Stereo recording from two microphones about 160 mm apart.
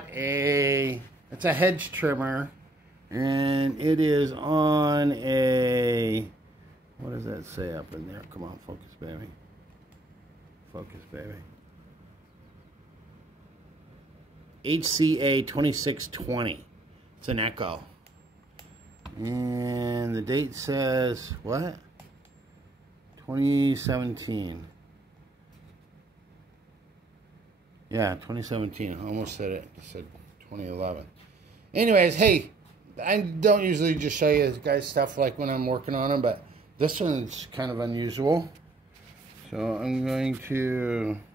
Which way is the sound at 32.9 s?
50° right (ahead or behind).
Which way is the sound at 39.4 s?
5° right (ahead or behind).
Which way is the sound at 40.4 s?
15° right (ahead or behind).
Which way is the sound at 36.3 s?
55° right (ahead or behind).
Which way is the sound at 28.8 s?
50° right (ahead or behind).